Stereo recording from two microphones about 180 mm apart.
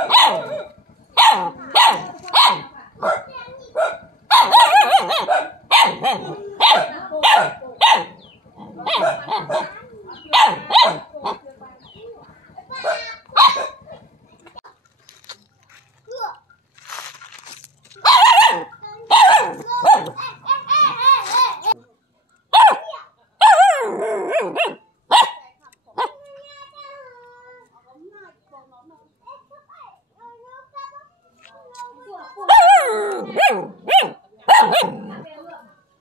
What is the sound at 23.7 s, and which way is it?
Dog, 5° right (ahead or behind).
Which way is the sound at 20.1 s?
45° left (ahead or behind).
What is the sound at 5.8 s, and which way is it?
Dog, 10° right (ahead or behind).